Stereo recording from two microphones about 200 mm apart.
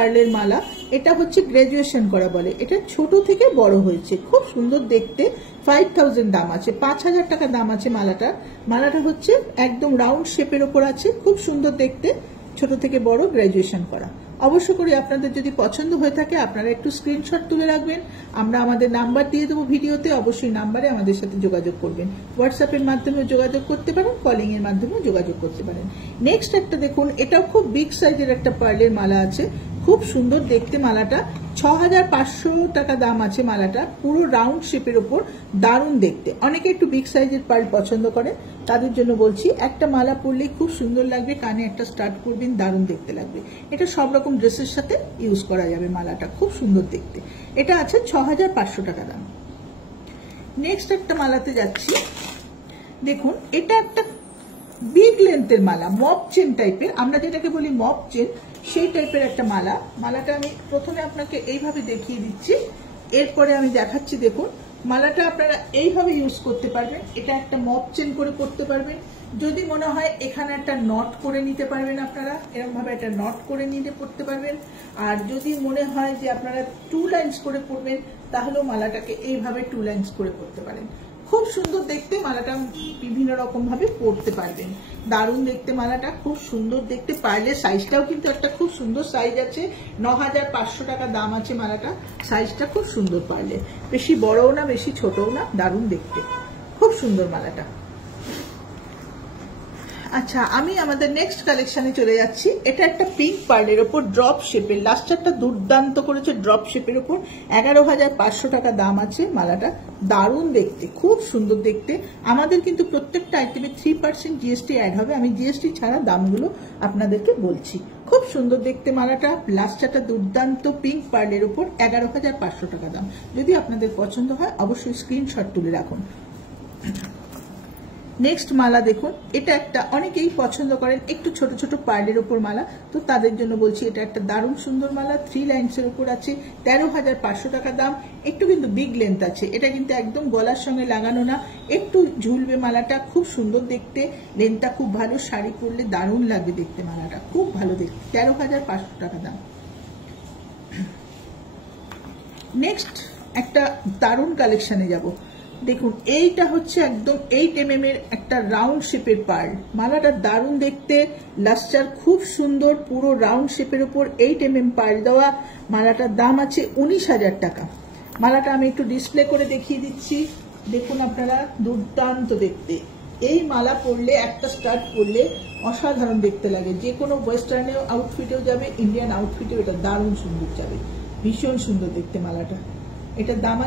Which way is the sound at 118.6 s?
60° left (ahead or behind).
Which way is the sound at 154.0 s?
60° left (ahead or behind).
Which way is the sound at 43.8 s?
60° left (ahead or behind).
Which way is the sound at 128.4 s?
60° left (ahead or behind).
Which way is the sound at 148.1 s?
60° left (ahead or behind).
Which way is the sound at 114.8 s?
60° left (ahead or behind).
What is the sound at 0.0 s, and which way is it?
A woman's voice, 65° left (ahead or behind).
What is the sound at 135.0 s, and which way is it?
A woman's voice, 65° left (ahead or behind).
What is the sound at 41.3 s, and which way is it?
A woman's voice, 55° left (ahead or behind).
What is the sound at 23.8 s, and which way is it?
A woman's voice, 60° left (ahead or behind).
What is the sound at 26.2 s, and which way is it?
A woman's voice, 60° left (ahead or behind).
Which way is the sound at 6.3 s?
60° left (ahead or behind).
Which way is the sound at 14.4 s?
65° left (ahead or behind).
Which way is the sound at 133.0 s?
60° left (ahead or behind).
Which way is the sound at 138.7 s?
65° left (ahead or behind).